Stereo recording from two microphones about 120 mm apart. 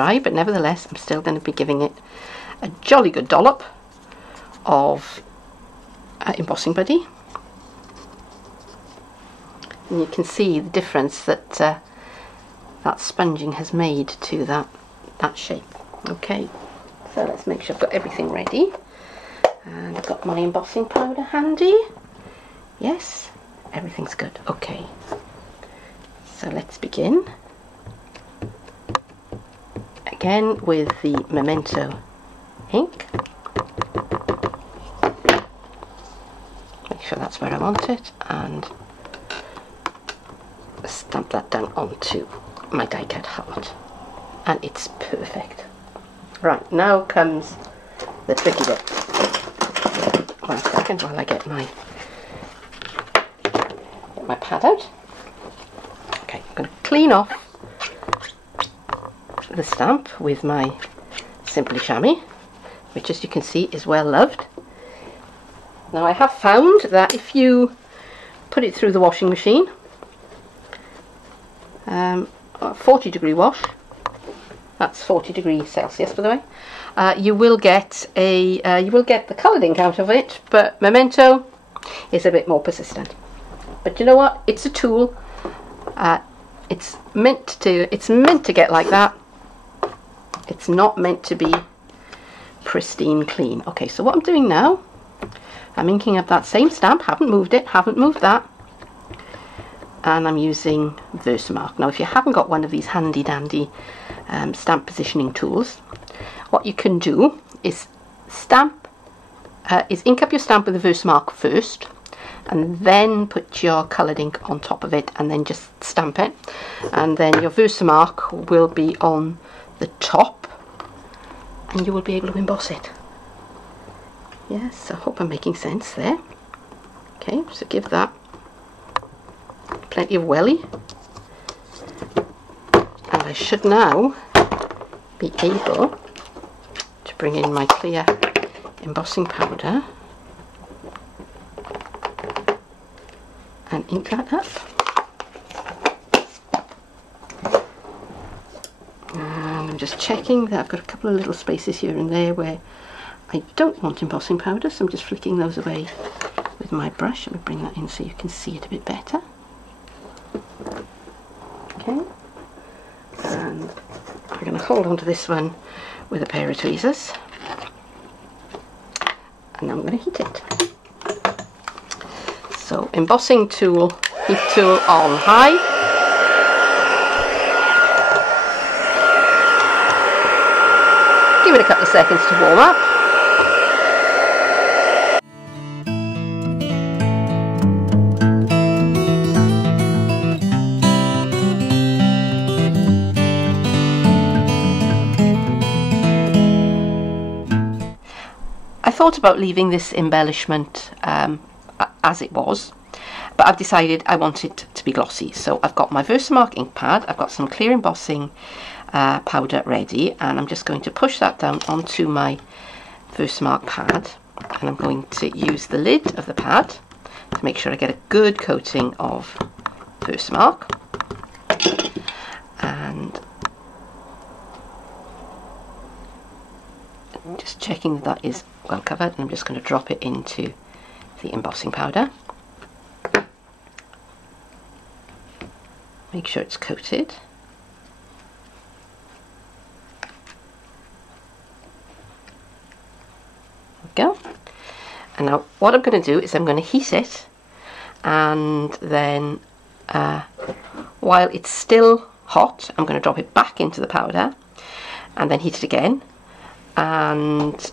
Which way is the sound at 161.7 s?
20° right (ahead or behind).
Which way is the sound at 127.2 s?
Centre (ahead or behind).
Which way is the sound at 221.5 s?
10° right (ahead or behind).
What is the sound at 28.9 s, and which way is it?
Insect, 10° left (ahead or behind).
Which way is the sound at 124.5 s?
5° right (ahead or behind).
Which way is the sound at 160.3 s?
10° right (ahead or behind).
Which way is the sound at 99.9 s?
10° left (ahead or behind).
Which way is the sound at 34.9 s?
5° right (ahead or behind).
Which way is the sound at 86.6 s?
5° right (ahead or behind).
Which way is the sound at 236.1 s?
5° left (ahead or behind).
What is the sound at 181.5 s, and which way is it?
Speech, centre (ahead or behind).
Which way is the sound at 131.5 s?
5° right (ahead or behind).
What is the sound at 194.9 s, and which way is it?
Music, 5° right (ahead or behind).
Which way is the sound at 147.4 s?
25° right (ahead or behind).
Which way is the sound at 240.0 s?
5° left (ahead or behind).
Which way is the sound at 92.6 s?
10° left (ahead or behind).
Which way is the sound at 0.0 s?
5° left (ahead or behind).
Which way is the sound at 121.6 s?
Centre (ahead or behind).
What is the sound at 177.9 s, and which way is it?
Vehicle, 25° right (ahead or behind).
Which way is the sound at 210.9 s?
5° left (ahead or behind).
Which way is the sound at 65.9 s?
5° left (ahead or behind).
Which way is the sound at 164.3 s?
10° right (ahead or behind).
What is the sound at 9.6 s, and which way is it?
Speech, centre (ahead or behind).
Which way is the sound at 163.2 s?
25° right (ahead or behind).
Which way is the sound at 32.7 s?
10° left (ahead or behind).